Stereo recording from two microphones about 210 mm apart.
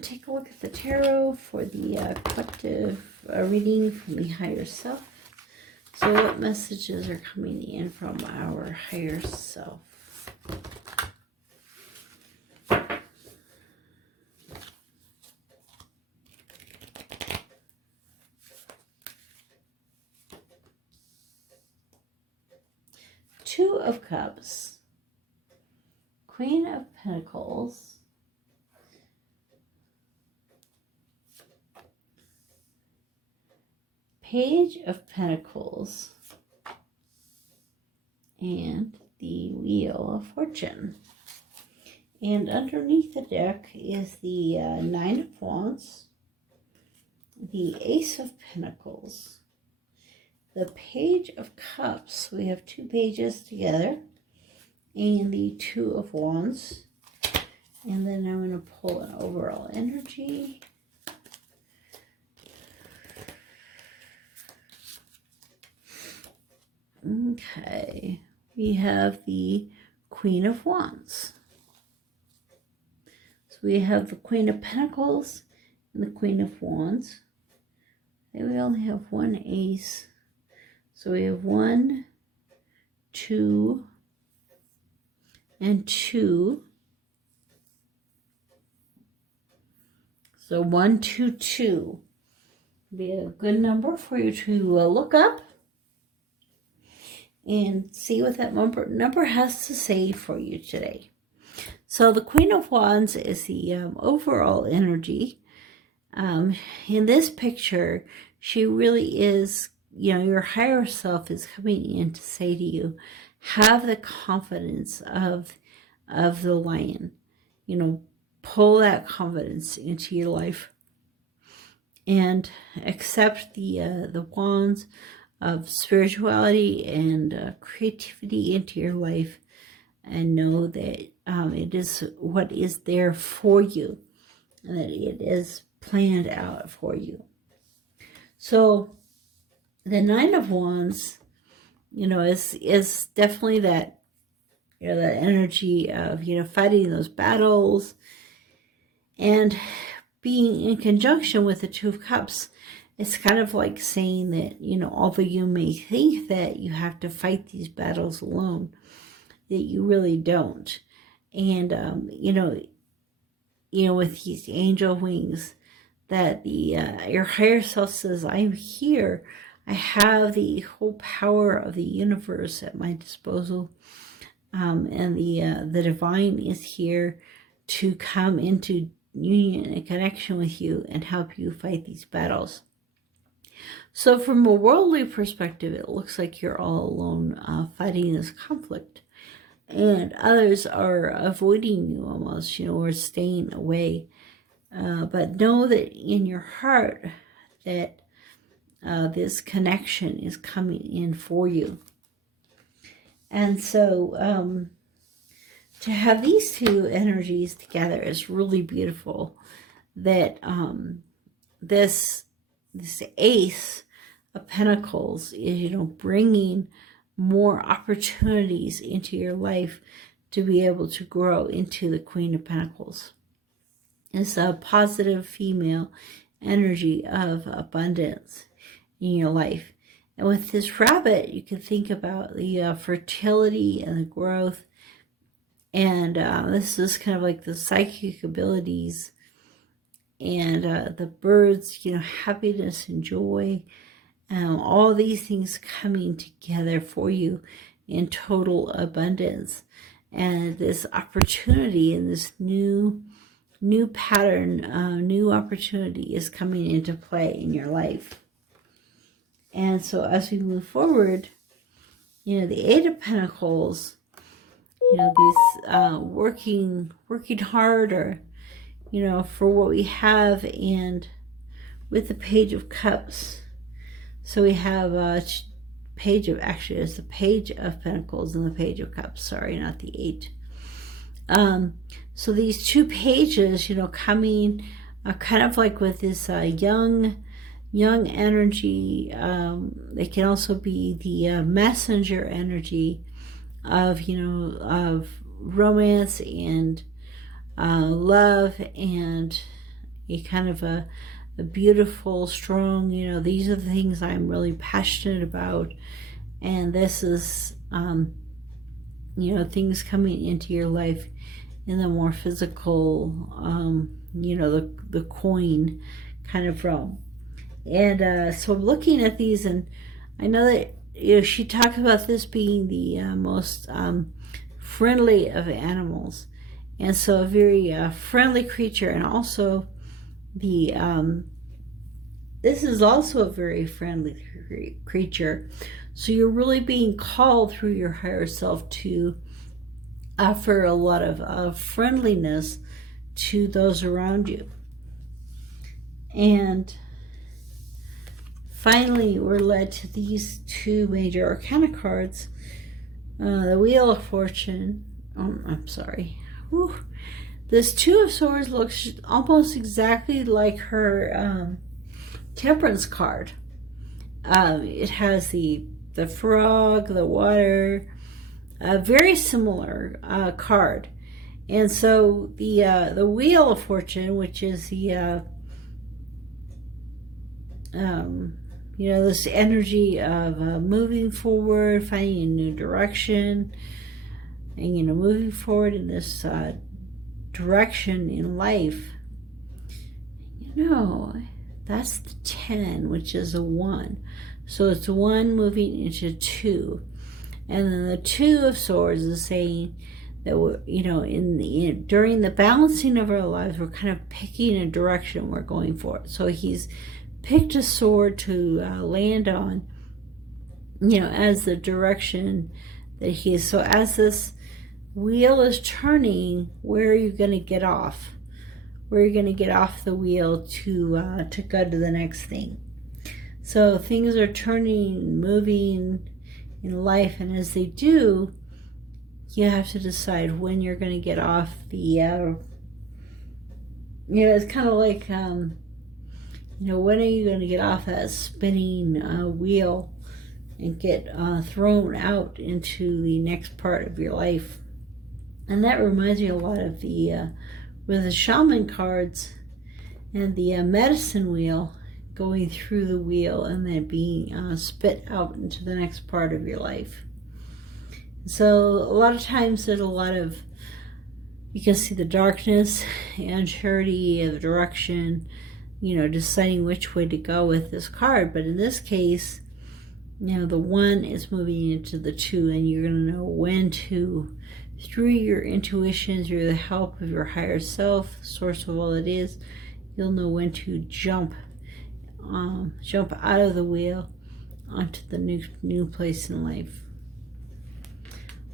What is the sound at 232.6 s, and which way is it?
Speech, 45° right (ahead or behind).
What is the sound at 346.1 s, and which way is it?
Speech, 45° right (ahead or behind).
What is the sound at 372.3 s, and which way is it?
Speech, 50° right (ahead or behind).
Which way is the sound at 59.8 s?
50° right (ahead or behind).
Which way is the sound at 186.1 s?
45° right (ahead or behind).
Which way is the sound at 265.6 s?
45° right (ahead or behind).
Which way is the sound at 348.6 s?
50° right (ahead or behind).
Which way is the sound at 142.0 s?
50° right (ahead or behind).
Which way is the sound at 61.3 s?
35° right (ahead or behind).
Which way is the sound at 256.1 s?
50° right (ahead or behind).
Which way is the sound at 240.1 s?
50° right (ahead or behind).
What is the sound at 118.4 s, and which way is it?
Speech, 50° right (ahead or behind).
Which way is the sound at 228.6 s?
50° right (ahead or behind).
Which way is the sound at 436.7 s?
50° right (ahead or behind).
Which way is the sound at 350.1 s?
50° right (ahead or behind).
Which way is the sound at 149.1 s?
50° right (ahead or behind).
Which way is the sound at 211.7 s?
50° right (ahead or behind).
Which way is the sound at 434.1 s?
50° right (ahead or behind).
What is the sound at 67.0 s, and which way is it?
Speech, 50° right (ahead or behind).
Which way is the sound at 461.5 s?
45° right (ahead or behind).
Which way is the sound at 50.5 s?
50° right (ahead or behind).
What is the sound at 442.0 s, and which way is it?
A woman's voice, 50° right (ahead or behind).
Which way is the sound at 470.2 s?
50° right (ahead or behind).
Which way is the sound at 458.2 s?
50° right (ahead or behind).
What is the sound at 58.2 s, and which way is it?
Speech, 55° right (ahead or behind).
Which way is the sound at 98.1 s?
50° right (ahead or behind).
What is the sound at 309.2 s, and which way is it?
Speech, 45° right (ahead or behind).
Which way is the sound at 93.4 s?
40° right (ahead or behind).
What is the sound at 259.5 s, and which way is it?
Speech, 40° right (ahead or behind).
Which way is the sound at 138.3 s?
50° right (ahead or behind).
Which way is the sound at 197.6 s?
45° right (ahead or behind).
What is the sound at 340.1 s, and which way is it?
Speech, 50° right (ahead or behind).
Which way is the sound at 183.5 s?
45° right (ahead or behind).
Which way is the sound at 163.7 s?
45° right (ahead or behind).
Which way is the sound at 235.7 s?
50° right (ahead or behind).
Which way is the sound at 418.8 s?
45° right (ahead or behind).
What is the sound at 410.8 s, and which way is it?
Speech, 45° right (ahead or behind).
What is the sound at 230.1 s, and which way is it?
Speech, 45° right (ahead or behind).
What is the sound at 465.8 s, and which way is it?
Speech, 50° right (ahead or behind).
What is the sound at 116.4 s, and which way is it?
Speech, 45° right (ahead or behind).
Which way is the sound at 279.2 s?
50° right (ahead or behind).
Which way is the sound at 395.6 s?
50° right (ahead or behind).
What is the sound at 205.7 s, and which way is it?
Speech, 50° right (ahead or behind).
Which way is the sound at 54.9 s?
50° right (ahead or behind).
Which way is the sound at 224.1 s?
50° right (ahead or behind).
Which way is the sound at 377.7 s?
50° right (ahead or behind).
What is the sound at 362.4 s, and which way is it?
Speech, 50° right (ahead or behind).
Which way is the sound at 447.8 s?
50° right (ahead or behind).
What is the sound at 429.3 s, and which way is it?
Speech, 50° right (ahead or behind).